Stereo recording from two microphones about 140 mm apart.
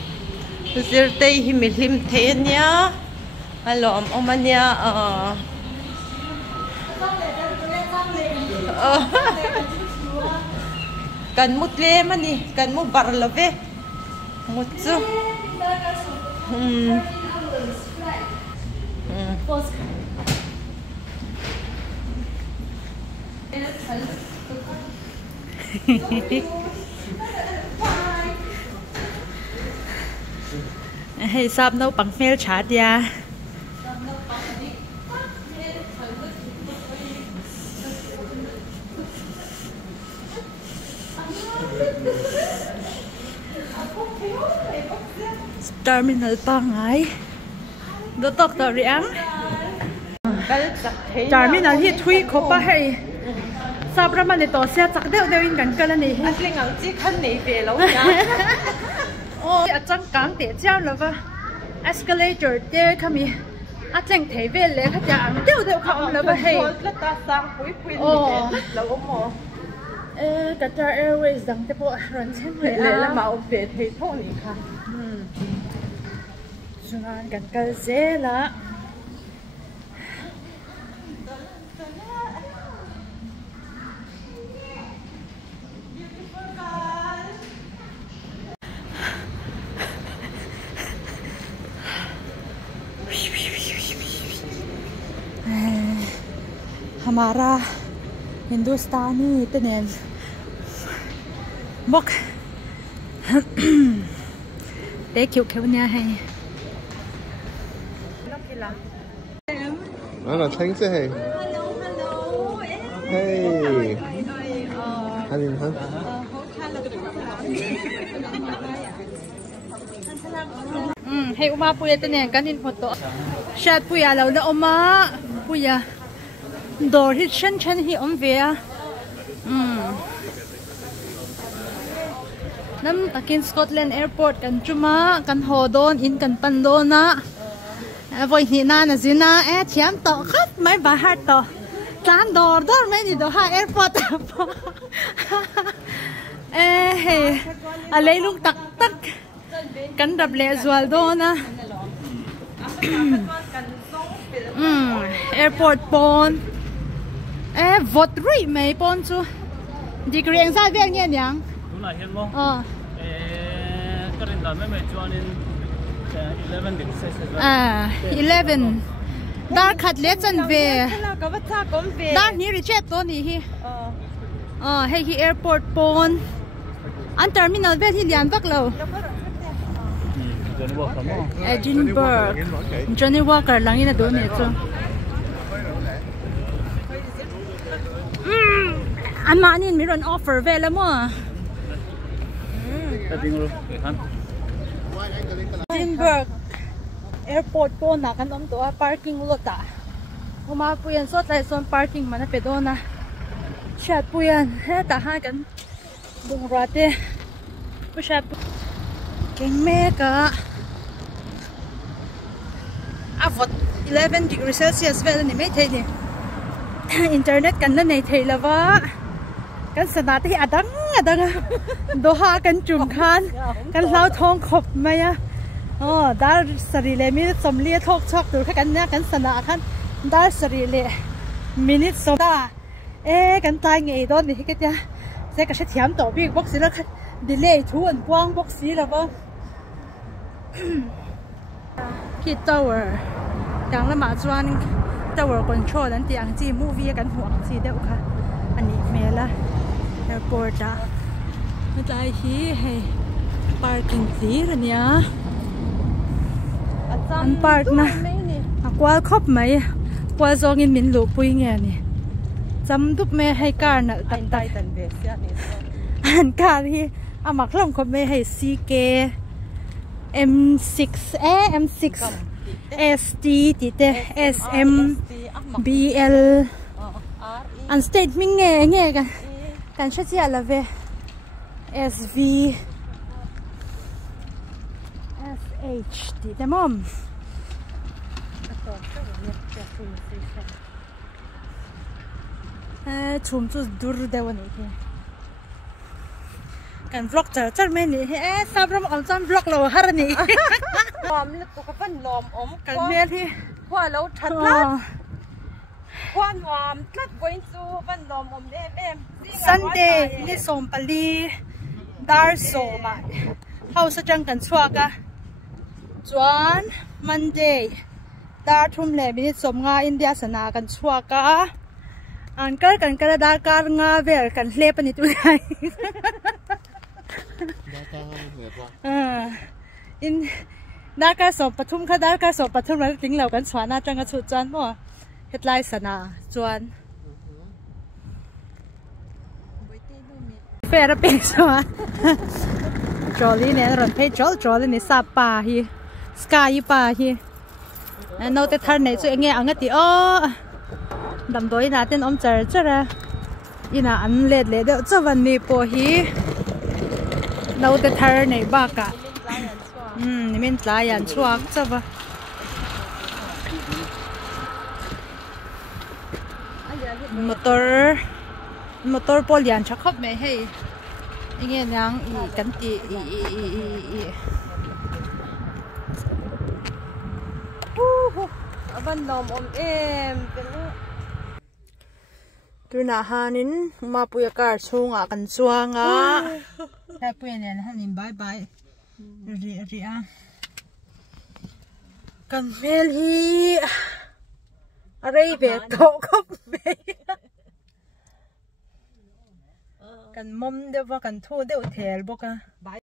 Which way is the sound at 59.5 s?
15° right (ahead or behind).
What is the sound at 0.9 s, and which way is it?
A woman's voice, 10° right (ahead or behind).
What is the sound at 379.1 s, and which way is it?
Speech, 20° right (ahead or behind).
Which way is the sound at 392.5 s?
25° right (ahead or behind).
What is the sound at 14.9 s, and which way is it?
Speech, 15° right (ahead or behind).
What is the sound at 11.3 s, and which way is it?
A woman's voice, 20° right (ahead or behind).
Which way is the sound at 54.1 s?
10° right (ahead or behind).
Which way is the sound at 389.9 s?
20° right (ahead or behind).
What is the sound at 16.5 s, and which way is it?
A woman's voice, 20° right (ahead or behind).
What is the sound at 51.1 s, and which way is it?
A woman's voice, 15° right (ahead or behind).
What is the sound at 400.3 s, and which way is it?
Speech, 20° right (ahead or behind).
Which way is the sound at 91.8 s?
10° right (ahead or behind).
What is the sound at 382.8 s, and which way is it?
Speech, 15° right (ahead or behind).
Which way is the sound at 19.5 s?
10° right (ahead or behind).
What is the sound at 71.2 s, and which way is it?
A woman's voice, 15° right (ahead or behind).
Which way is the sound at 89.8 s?
15° right (ahead or behind).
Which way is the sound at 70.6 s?
10° right (ahead or behind).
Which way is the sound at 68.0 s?
10° right (ahead or behind).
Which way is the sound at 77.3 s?
5° right (ahead or behind).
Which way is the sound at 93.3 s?
Centre (ahead or behind).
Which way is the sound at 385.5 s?
5° right (ahead or behind).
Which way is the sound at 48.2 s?
Centre (ahead or behind).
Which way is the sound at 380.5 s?
5° right (ahead or behind).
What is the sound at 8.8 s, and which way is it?
A woman's voice, 5° right (ahead or behind).